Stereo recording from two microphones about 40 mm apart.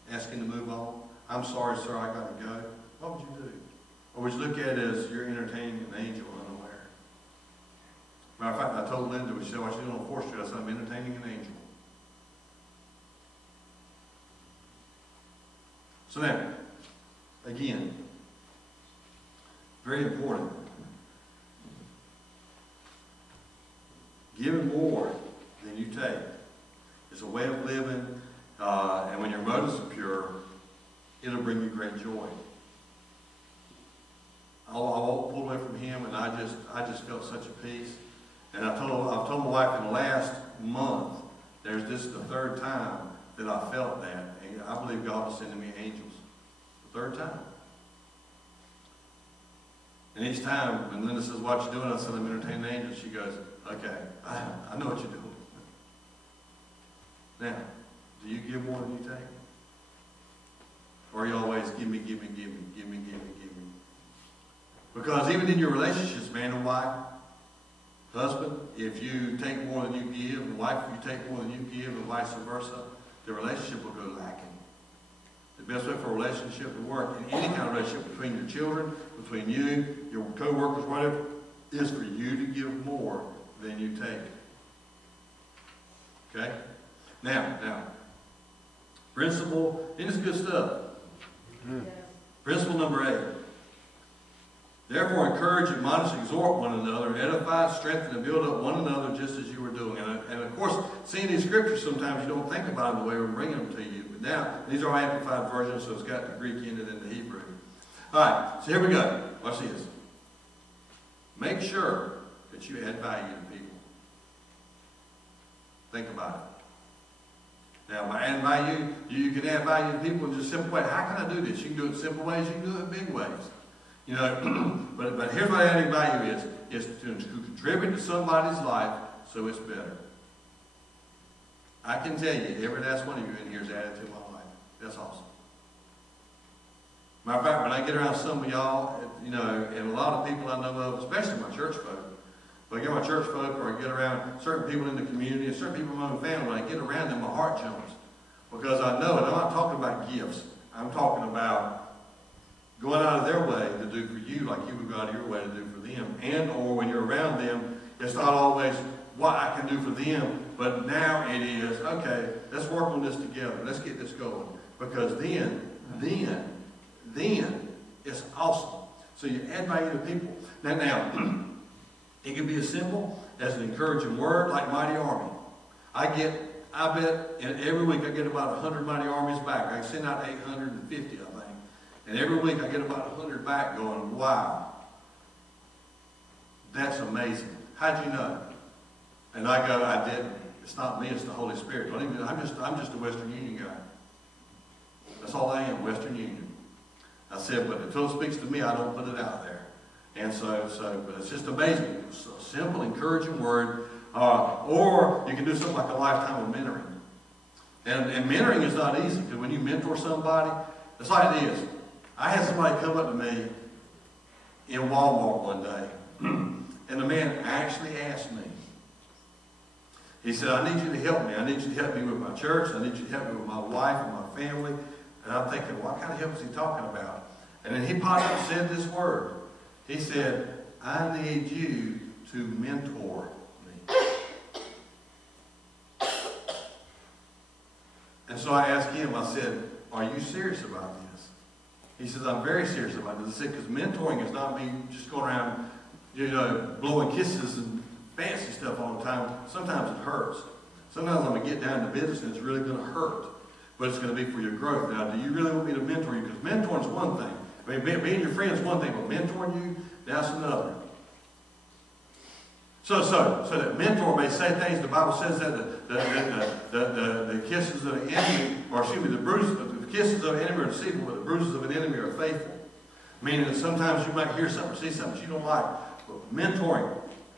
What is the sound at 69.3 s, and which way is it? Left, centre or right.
A man's voice, centre.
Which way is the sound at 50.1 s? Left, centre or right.
Centre.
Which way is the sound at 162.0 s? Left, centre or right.
Centre.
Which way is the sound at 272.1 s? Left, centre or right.
Centre.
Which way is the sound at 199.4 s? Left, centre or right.
Centre.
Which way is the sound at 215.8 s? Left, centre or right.
Centre.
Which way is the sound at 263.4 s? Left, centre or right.
Centre.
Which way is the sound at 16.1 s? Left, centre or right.
Centre.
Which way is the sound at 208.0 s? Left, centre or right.
Centre.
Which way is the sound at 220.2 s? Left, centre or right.
Centre.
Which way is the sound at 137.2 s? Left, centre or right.
Centre.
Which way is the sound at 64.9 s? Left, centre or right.
Centre.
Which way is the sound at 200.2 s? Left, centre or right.
Centre.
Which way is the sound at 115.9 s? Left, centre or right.
Centre.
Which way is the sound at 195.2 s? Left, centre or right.
Centre.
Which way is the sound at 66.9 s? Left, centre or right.
Centre.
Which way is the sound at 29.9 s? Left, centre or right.
Centre.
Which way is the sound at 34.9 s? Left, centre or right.
Centre.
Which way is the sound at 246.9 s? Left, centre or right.
Centre.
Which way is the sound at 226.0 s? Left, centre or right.
Centre.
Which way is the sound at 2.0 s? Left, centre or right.
Centre.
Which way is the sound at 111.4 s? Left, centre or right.
Centre.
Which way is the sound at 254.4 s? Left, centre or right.
Centre.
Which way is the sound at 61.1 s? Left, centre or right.
Centre.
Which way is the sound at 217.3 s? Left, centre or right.
Centre.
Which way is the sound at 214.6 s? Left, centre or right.
Centre.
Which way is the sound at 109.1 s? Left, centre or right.
Centre.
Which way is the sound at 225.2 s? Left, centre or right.
Centre.